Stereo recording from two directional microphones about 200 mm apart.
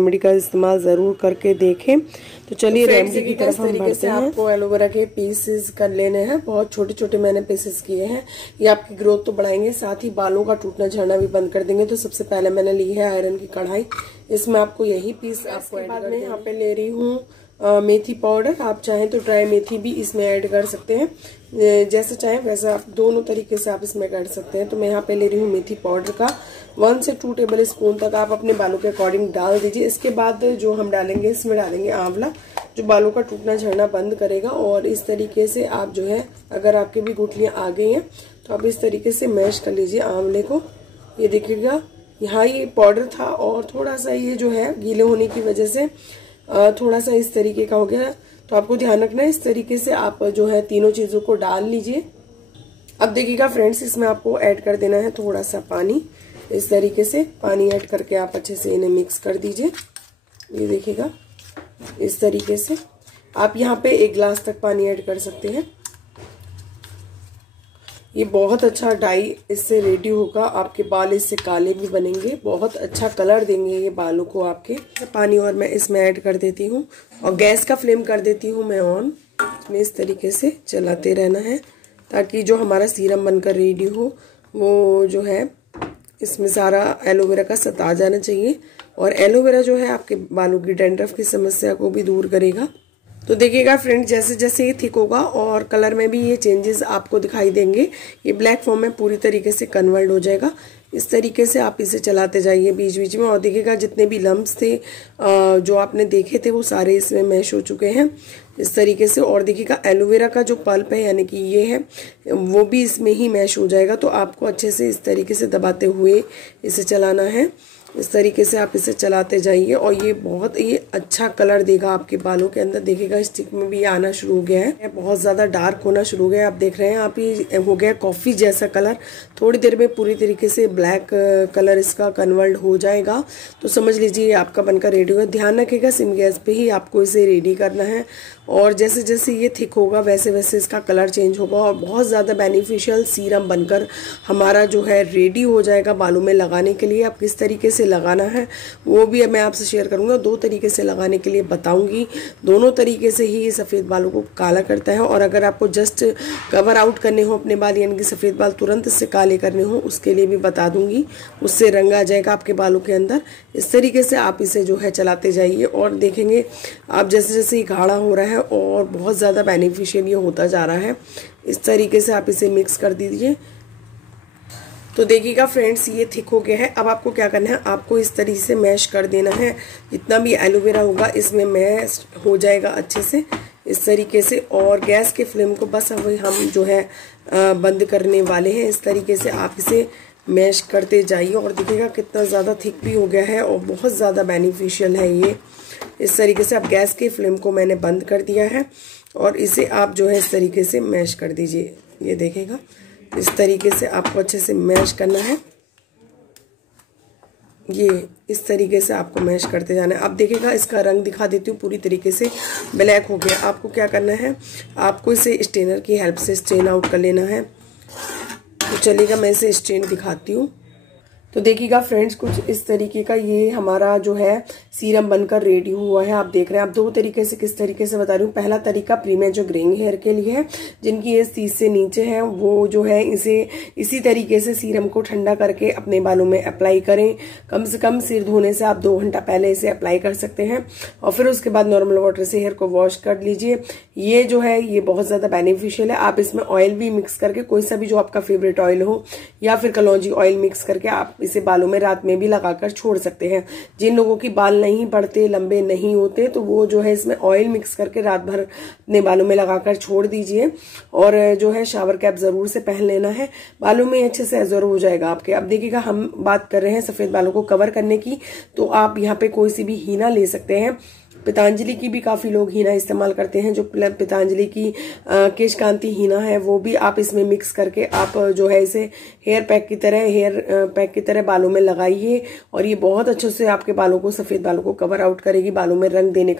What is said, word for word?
Remedy का इस्तेमाल जरूर करके देखें। तो चलिए तो रेमेडी की तरफ हम बढ़ते हैं। आपको एलोवेरा के पीसेस कर लेने हैं, बहुत छोटे छोटे मैंने पीसेस किए हैं। ये आपकी ग्रोथ तो बढ़ाएंगे, साथ ही बालों का टूटना झड़ना भी बंद कर देंगे। तो सबसे पहले मैंने ली है आयरन की कढ़ाई, इसमें आपको यही पीस आपको ऐड कर देना है। यहाँ पे ले रही हूँ मेथी पाउडर, आप चाहें तो ड्राई मेथी भी इसमें ऐड कर सकते हैं, जैसे चाहें वैसे आप दोनों तरीके से आप इसमें कर सकते हैं। तो मैं यहाँ पे ले रही हूँ मेथी पाउडर का वन से टू टेबल स्पून तक आप अपने बालों के अकॉर्डिंग डाल दीजिए। इसके बाद जो हम डालेंगे इसमें डालेंगे आंवला, जो बालों का टूटना झड़ना बंद करेगा। और इस तरीके से आप जो है, अगर आपके भी गुठलियां आ गई हैं तो आप इस तरीके से मैश कर लीजिए आंवले को। ये देखिएगा यहाँ ये पाउडर था और थोड़ा सा ये जो है गीले होने की वजह से थोड़ा सा इस तरीके का हो गया। तो आपको ध्यान रखना है, इस तरीके से आप जो है तीनों चीजों को डाल लीजिए। अब देखिएगा फ्रेंड्स, इसमें आपको ऐड कर देना है थोड़ा सा पानी। इस तरीके से पानी ऐड करके आप अच्छे से इन्हें मिक्स कर दीजिए। ये देखिएगा इस तरीके से आप यहाँ पे एक गिलास तक पानी ऐड कर सकते हैं। ये बहुत अच्छा डाई इससे रेडी होगा, आपके बाल इससे काले भी बनेंगे, बहुत अच्छा कलर देंगे ये बालों को आपके। पानी और मैं इसमें ऐड कर देती हूँ और गैस का फ्लेम कर देती हूँ मैं ऑन। इसमें इस तरीके से चलाते रहना है ताकि जो हमारा सीरम बनकर रेडी हो वो जो है इसमें सारा एलोवेरा का सत आ जाना चाहिए। और एलोवेरा जो है आपके बालों की डैंड्रफ की समस्या को भी दूर करेगा। तो देखिएगा फ्रेंड, जैसे जैसे ये थिक होगा और कलर में भी ये चेंजेस आपको दिखाई देंगे, ये ब्लैक फॉर्म में पूरी तरीके से कन्वर्ट हो जाएगा। इस तरीके से आप इसे चलाते जाइए बीच बीच में। और देखिएगा जितने भी लम्ब्स थे जो आपने देखे थे वो सारे इसमें मैश हो चुके हैं इस तरीके से। और देखिएगा एलोवेरा का जो पल्प है यानी कि ये है वो भी इसमें ही मैश हो जाएगा। तो आपको अच्छे से इस तरीके से दबाते हुए इसे चलाना है। इस तरीके से आप इसे चलाते जाइए और ये बहुत ही अच्छा कलर देगा आपके बालों के अंदर। देखिएगा स्टिक में भी आना शुरू हो गया है, बहुत ज्यादा डार्क होना शुरू हो गया है। आप देख रहे हैं आप ये हो गया कॉफी जैसा कलर। थोड़ी देर में पूरी तरीके से ब्लैक कलर इसका कन्वर्ट हो जाएगा। तो समझ लीजिए आपका बनकर रेडी होगा। ध्यान रखिएगा सिम गैस पे ही आपको इसे रेडी करना है। और जैसे जैसे ये थिक होगा वैसे वैसे इसका कलर चेंज होगा और बहुत ज़्यादा बेनिफिशियल सीरम बनकर हमारा जो है रेडी हो जाएगा बालों में लगाने के लिए। आप किस तरीके से लगाना है वो भी मैं आपसे शेयर करूंगा। दो तरीके से लगाने के लिए बताऊंगी, दोनों तरीके से ही ये सफ़ेद बालों को काला करता है। और अगर आपको जस्ट कवर आउट करने हो अपने बाल यानी कि सफ़ेद बाल तुरंत इससे काले करने हो उसके लिए भी बता दूंगी, उससे रंग आ जाएगा आपके बालों के अंदर। इस तरीके से आप इसे जो है चलाते जाइए और देखेंगे आप जैसे जैसे ये गाढ़ा हो रहा है और बहुत ज़्यादा बेनिफिशियल ये होता जा रहा है। इस तरीके से आप इसे मिक्स कर दीजिए। तो देखिएगा फ्रेंड्स, ये थिक हो गया है। अब आपको क्या करना है, आपको इस तरीके से मैश कर देना है। जितना भी एलोवेरा होगा इसमें मैश हो जाएगा अच्छे से इस तरीके से। और गैस के फ्लेम को बस अब हम जो है बंद करने वाले हैं। इस तरीके से आप इसे मैश करते जाइए और देखिएगा कितना ज़्यादा थिक भी हो गया है और बहुत ज़्यादा बेनिफिशियल है ये। इस तरीके से आप गैस के फ्लेम को मैंने बंद कर दिया है और इसे आप जो है इस तरीके से मैश कर दीजिए। ये देखिएगा इस तरीके से आपको अच्छे से मैश करना है। ये इस तरीके से आपको मैश करते जाना है। अब देखिएगा इसका रंग दिखा देती हूँ, पूरी तरीके से ब्लैक हो गया। आपको क्या करना है, आपको इसे स्ट्रेनर की हेल्प से स्ट्रेन आउट कर लेना है। तो चलिएगा मैं इसे स्ट्रेन दिखाती हूँ। तो देखिएगा फ्रेंड्स, कुछ इस तरीके का ये हमारा जो है सीरम बनकर रेडी हुआ है। आप देख रहे हैं, आप दो तरीके से किस तरीके से बता रही हूँ। पहला तरीका प्रीमेच्योर जो ग्रेइंग हेयर के लिए है, जिनकी एज तीस से नीचे है, वो जो है इसे इसी तरीके से सीरम को ठंडा करके अपने बालों में अप्लाई करें। कम से कम सिर धोने से आप दो घंटा पहले इसे अप्लाई कर सकते हैं और फिर उसके बाद नॉर्मल वाटर से हेयर को वॉश कर लीजिए। ये जो है ये बहुत ज्यादा बेनिफिशियल है। आप इसमें ऑयल भी मिक्स करके, कोई सा भी जो आपका फेवरेट ऑयल हो या फिर कलौंजी ऑयल मिक्स करके आप इसे बालों में रात में भी लगाकर छोड़ सकते हैं। जिन लोगों की बाल नहीं बढ़ते, लंबे नहीं होते, तो वो जो है इसमें ऑयल मिक्स करके रात भर अपने बालों में लगाकर छोड़ दीजिए और जो है शावर कैप जरूर से पहन लेना है। बालों में अच्छे से एब्जॉर्ब हो जाएगा आपके। अब देखिएगा हम बात कर रहे हैं सफेद बालों को कवर करने की, तो आप यहाँ पे कोई सी भी हीना ले सकते हैं। पतंजलि की भी काफी लोग हीना इस्तेमाल करते हैं। जो पतंजलि की केश कांति हीना है वो भी आप इसमें मिक्स करके आप जो है इसे हेयर पैक की तरह हेयर पैक की तरह बालों में लगाइए और ये बहुत अच्छे से आपके बालों को, सफेद बालों को कवर आउट करेगी, बालों में रंग देने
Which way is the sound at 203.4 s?
55° left (ahead or behind).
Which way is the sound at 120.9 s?
50° left (ahead or behind).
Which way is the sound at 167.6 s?
50° left (ahead or behind).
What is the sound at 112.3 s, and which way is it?
Speech, 45° left (ahead or behind).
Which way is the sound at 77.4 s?
50° left (ahead or behind).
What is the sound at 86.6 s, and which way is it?
Speech, 50° left (ahead or behind).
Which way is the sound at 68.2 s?
25° right (ahead or behind).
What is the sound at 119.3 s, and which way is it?
A woman's voice, 50° left (ahead or behind).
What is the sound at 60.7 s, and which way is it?
A woman's voice, 25° right (ahead or behind).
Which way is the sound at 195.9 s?
55° left (ahead or behind).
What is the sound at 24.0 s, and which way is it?
Speech, 20° right (ahead or behind).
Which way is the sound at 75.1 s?
55° left (ahead or behind).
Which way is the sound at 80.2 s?
50° left (ahead or behind).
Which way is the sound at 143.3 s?
50° left (ahead or behind).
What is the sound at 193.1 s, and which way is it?
Speech, 55° left (ahead or behind).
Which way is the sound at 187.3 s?
55° left (ahead or behind).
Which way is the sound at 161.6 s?
50° left (ahead or behind).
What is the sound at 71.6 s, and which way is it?
Speech, 20° right (ahead or behind).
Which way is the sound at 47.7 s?
25° right (ahead or behind).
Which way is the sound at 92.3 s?
55° left (ahead or behind).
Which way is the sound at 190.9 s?
55° left (ahead or behind).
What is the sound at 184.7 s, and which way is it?
Speech, 60° left (ahead or behind).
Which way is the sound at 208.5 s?
55° left (ahead or behind).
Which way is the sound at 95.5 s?
55° left (ahead or behind).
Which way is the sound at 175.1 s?
55° left (ahead or behind).